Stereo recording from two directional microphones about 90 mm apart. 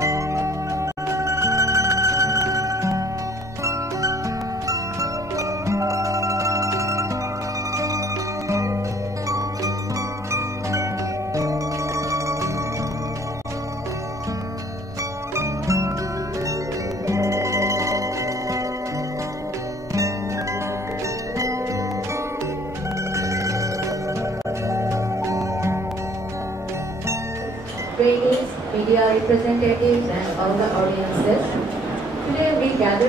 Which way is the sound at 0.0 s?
35° right (ahead or behind).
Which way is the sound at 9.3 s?
40° right (ahead or behind).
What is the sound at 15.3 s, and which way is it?
Music, 35° right (ahead or behind).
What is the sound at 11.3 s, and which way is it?
Music, 35° right (ahead or behind).